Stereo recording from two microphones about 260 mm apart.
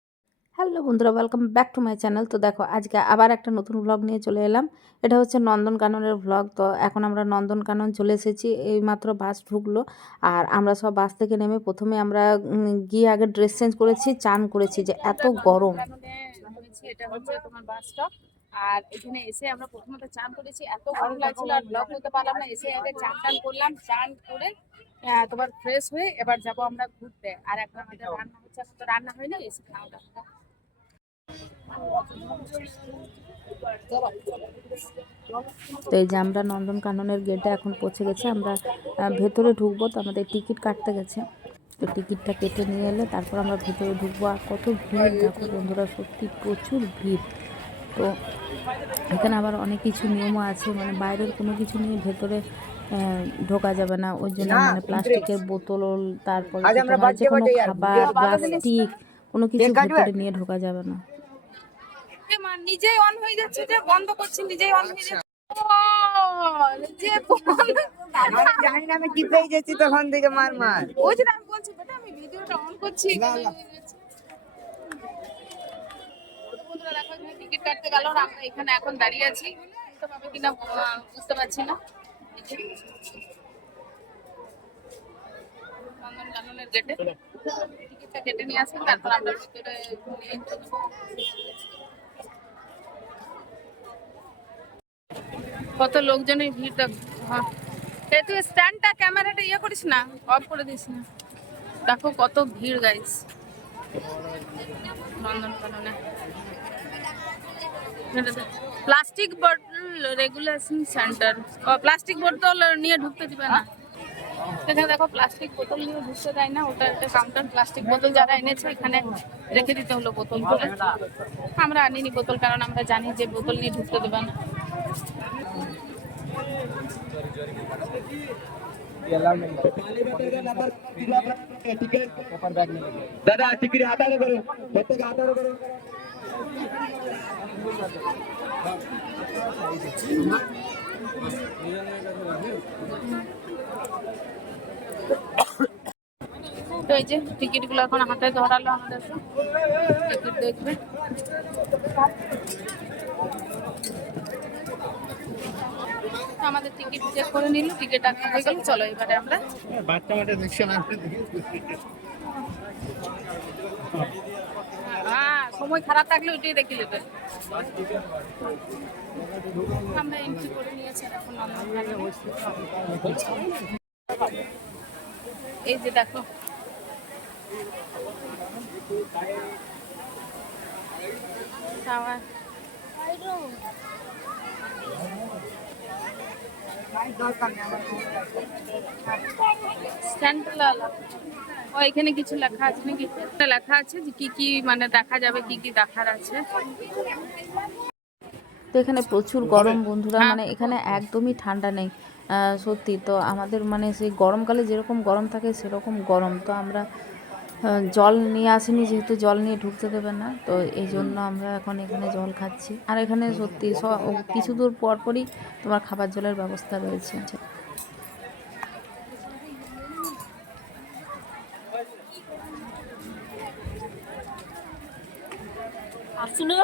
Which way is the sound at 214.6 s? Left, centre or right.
Centre.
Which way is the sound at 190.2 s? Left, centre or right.
Centre.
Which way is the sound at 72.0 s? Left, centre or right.
Centre.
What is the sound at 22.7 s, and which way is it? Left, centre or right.
Speech, centre.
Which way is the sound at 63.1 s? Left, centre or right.
Right.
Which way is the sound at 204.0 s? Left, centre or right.
Centre.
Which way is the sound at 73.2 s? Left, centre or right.
Right.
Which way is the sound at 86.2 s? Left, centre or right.
Centre.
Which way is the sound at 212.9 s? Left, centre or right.
Centre.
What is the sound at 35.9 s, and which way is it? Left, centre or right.
Speech, centre.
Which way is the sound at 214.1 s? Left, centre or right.
Left.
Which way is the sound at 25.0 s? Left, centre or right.
Centre.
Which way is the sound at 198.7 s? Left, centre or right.
Centre.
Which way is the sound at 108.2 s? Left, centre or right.
Centre.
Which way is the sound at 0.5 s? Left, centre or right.
Centre.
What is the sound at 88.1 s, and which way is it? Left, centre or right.
A man's voice, centre.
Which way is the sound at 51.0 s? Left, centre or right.
Centre.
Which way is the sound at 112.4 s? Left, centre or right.
Centre.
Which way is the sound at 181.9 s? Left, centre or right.
Centre.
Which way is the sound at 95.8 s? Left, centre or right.
Centre.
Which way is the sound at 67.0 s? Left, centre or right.
Centre.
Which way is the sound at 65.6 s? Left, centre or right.
Centre.